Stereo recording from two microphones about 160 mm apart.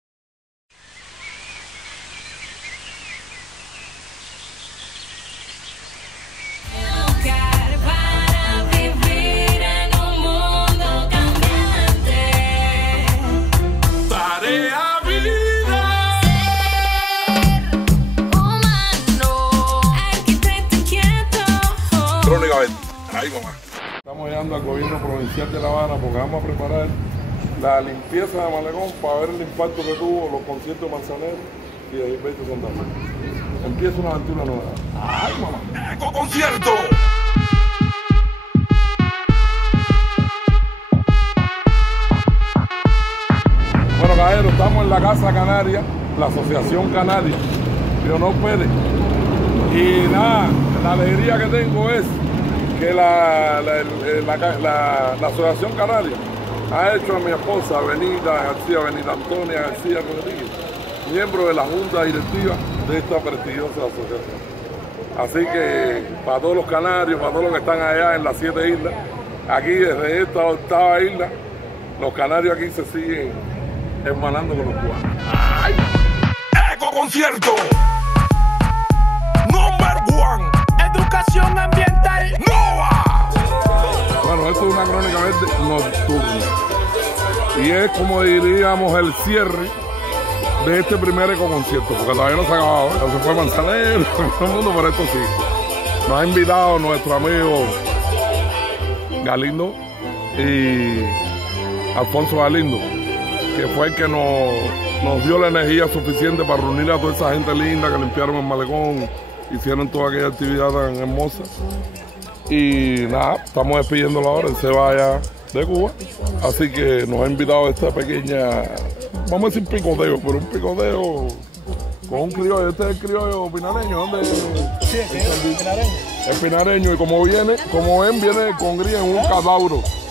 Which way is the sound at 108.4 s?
10° left (ahead or behind).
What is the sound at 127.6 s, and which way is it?
Speech, 55° left (ahead or behind).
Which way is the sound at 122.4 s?
25° left (ahead or behind).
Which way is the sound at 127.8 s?
25° left (ahead or behind).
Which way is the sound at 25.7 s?
10° left (ahead or behind).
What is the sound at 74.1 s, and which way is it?
A man's voice, 10° left (ahead or behind).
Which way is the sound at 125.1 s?
50° left (ahead or behind).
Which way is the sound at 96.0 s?
15° left (ahead or behind).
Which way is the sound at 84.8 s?
65° left (ahead or behind).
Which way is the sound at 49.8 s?
5° left (ahead or behind).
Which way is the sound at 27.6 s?
15° left (ahead or behind).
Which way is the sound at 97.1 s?
25° left (ahead or behind).